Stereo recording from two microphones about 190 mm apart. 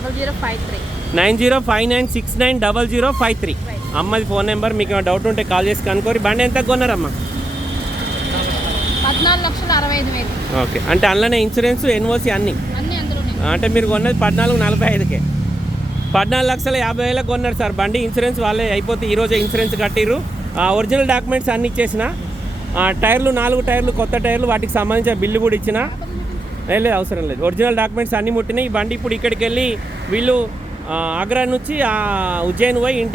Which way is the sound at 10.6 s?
Centre (ahead or behind).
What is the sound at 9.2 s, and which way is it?
A woman's voice, 20° left (ahead or behind).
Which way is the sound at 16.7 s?
Centre (ahead or behind).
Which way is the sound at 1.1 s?
5° right (ahead or behind).